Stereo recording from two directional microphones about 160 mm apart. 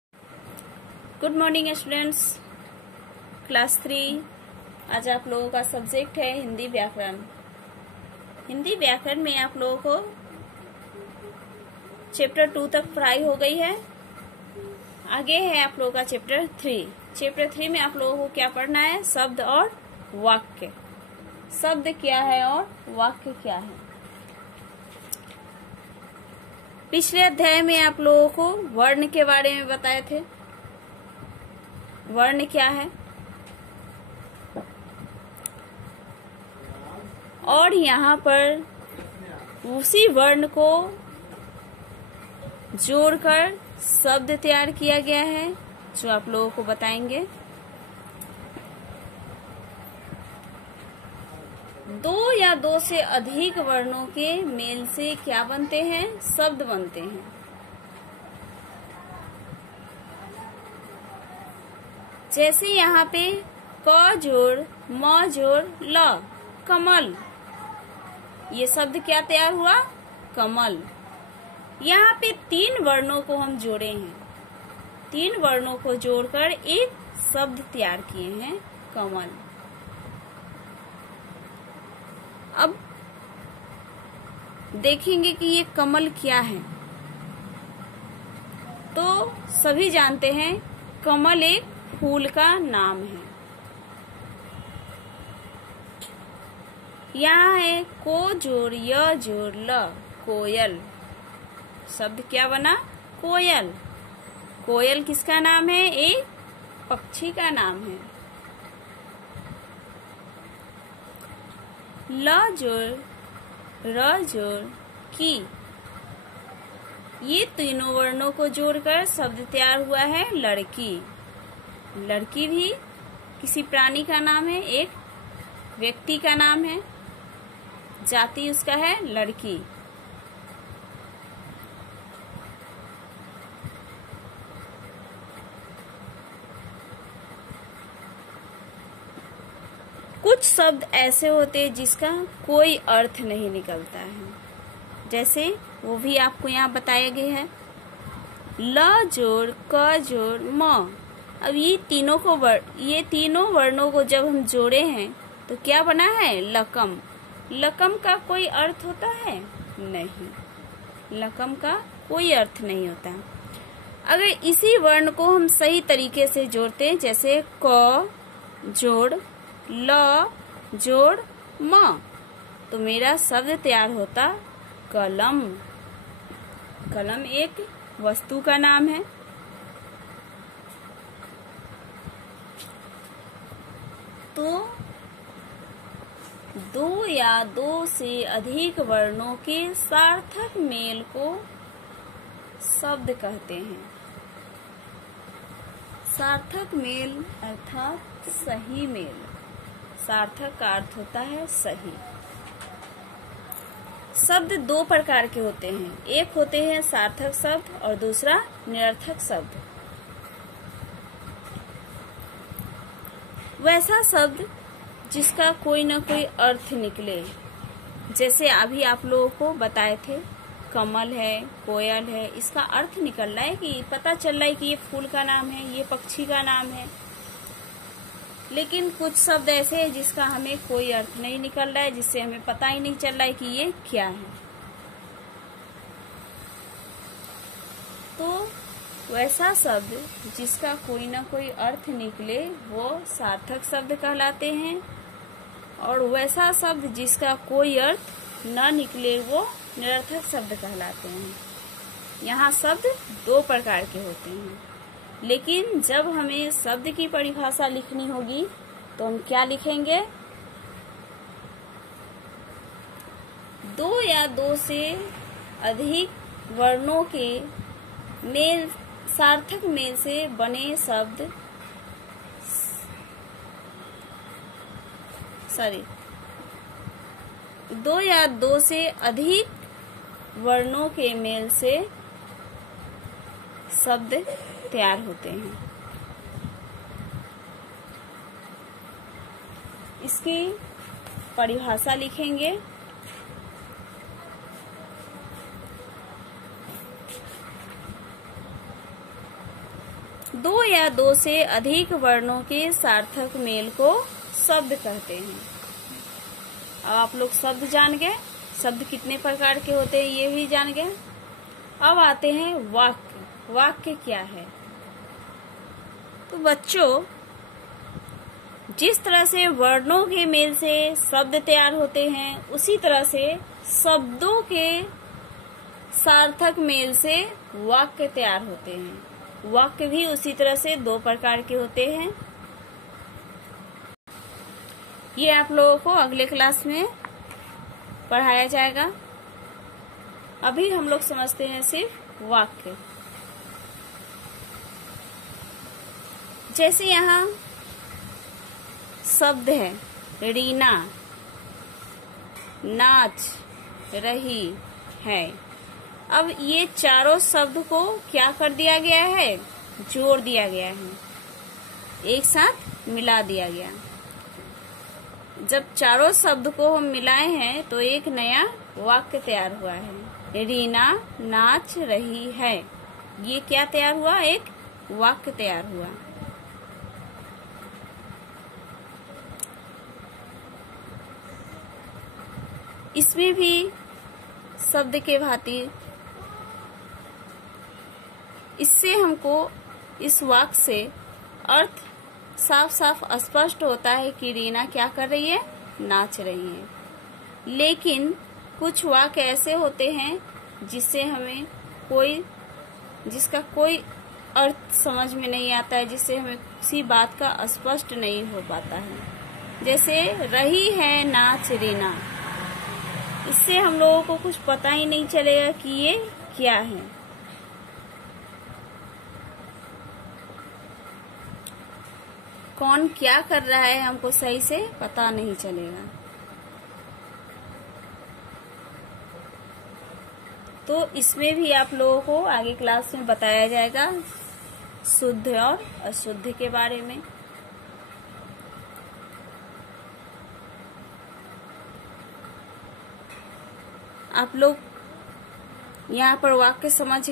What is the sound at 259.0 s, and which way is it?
A woman's voice, 30° left (ahead or behind).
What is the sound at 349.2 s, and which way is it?
A woman's voice, 55° left (ahead or behind).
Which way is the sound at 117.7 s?
55° left (ahead or behind).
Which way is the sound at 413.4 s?
50° left (ahead or behind).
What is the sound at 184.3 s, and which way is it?
A woman's voice, 75° left (ahead or behind).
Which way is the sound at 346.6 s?
55° left (ahead or behind).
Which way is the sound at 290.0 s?
45° left (ahead or behind).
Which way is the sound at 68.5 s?
50° left (ahead or behind).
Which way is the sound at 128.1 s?
55° left (ahead or behind).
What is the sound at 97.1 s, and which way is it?
Speech, 55° left (ahead or behind).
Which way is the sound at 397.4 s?
55° left (ahead or behind).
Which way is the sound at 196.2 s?
60° left (ahead or behind).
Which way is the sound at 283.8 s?
50° left (ahead or behind).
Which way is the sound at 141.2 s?
60° left (ahead or behind).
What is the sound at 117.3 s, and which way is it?
Speech, 55° left (ahead or behind).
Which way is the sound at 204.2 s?
55° left (ahead or behind).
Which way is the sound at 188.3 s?
50° left (ahead or behind).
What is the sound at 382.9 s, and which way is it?
A woman's voice, 50° left (ahead or behind).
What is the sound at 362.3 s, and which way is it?
A woman's voice, 55° left (ahead or behind).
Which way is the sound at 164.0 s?
55° left (ahead or behind).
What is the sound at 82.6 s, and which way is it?
Speech, 60° left (ahead or behind).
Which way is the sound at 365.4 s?
55° left (ahead or behind).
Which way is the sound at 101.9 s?
55° left (ahead or behind).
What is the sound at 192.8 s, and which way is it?
A woman's voice, 50° left (ahead or behind).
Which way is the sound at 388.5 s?
55° left (ahead or behind).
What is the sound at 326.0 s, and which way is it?
A woman's voice, 55° left (ahead or behind).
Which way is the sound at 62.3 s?
55° left (ahead or behind).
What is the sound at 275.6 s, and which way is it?
A woman's voice, 50° left (ahead or behind).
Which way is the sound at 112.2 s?
55° left (ahead or behind).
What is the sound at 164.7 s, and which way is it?
A woman's voice, 55° left (ahead or behind).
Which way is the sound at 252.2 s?
55° left (ahead or behind).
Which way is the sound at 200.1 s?
50° left (ahead or behind).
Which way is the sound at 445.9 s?
60° left (ahead or behind).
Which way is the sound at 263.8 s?
45° left (ahead or behind).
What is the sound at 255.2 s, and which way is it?
A woman's voice, 55° left (ahead or behind).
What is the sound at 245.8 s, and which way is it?
A woman's voice, 55° left (ahead or behind).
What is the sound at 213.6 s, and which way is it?
A woman's voice, 60° left (ahead or behind).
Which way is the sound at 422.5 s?
50° left (ahead or behind).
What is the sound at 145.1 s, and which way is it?
A woman's voice, 60° left (ahead or behind).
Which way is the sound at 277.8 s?
55° left (ahead or behind).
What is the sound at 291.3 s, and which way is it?
A woman's voice, 45° left (ahead or behind).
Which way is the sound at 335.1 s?
50° left (ahead or behind).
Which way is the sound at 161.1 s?
55° left (ahead or behind).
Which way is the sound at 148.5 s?
55° left (ahead or behind).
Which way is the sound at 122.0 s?
60° left (ahead or behind).